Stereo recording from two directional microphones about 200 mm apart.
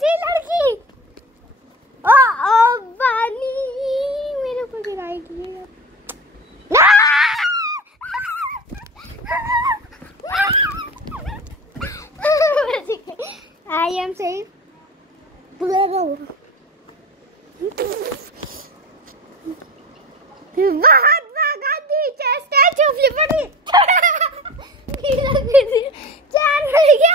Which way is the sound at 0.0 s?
10° right (ahead or behind).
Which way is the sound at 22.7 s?
35° right (ahead or behind).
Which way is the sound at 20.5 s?
50° right (ahead or behind).